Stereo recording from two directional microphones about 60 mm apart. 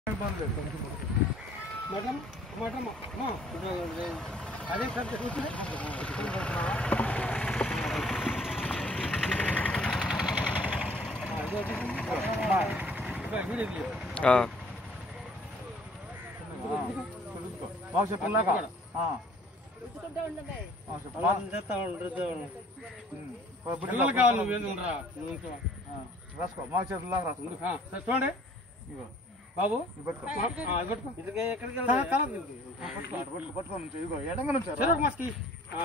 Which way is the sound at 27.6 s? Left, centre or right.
Right.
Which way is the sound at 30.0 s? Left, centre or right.
Right.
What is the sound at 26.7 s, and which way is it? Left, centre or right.
Speech, right.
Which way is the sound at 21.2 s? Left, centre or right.
Right.